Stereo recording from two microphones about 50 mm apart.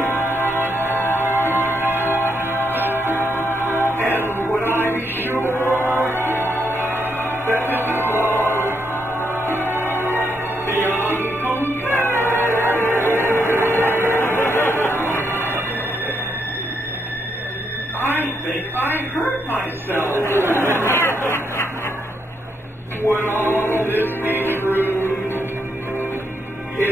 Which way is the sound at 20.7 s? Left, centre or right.
Left.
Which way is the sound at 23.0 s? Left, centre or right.
Left.